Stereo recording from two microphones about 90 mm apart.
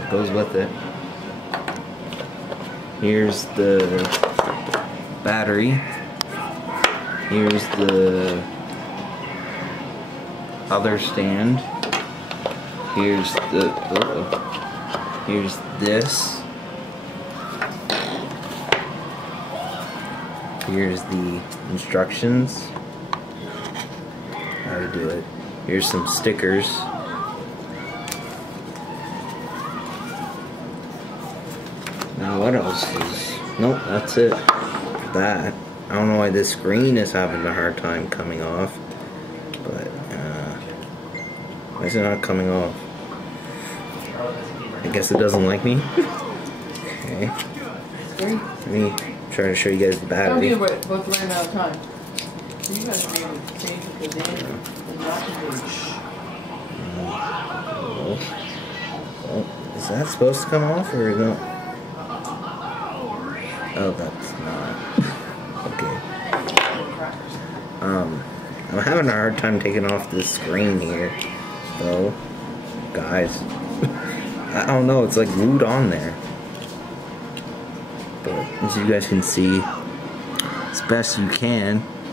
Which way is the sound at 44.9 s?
20° left (ahead or behind).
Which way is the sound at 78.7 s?
20° left (ahead or behind).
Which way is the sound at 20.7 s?
25° left (ahead or behind).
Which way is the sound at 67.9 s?
25° left (ahead or behind).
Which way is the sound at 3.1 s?
Centre (ahead or behind).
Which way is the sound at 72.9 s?
20° left (ahead or behind).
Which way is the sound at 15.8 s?
25° left (ahead or behind).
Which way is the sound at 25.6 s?
15° left (ahead or behind).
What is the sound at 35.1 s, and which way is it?
Speech, 25° left (ahead or behind).